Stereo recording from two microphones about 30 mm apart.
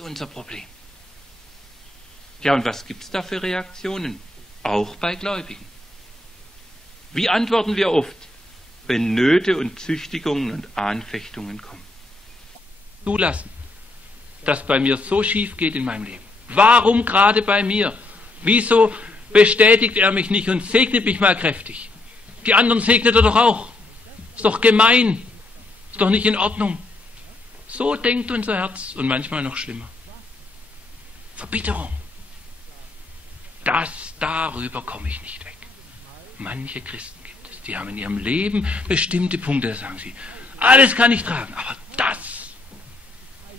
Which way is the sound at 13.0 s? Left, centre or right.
Right.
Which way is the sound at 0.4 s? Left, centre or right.
Centre.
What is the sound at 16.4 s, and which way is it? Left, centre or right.
A man's voice, right.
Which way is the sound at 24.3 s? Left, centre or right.
Right.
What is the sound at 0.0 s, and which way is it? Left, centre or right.
Speech, centre.